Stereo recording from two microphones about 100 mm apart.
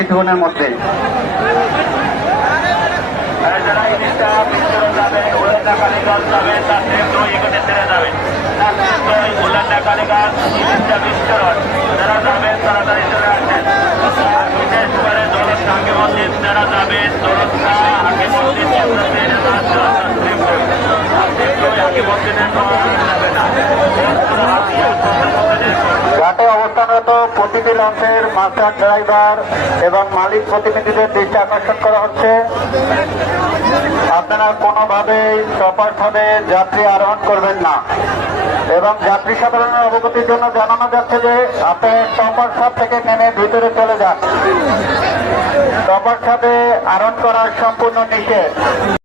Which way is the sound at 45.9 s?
45° left (ahead or behind).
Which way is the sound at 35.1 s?
55° left (ahead or behind).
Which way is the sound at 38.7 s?
45° left (ahead or behind).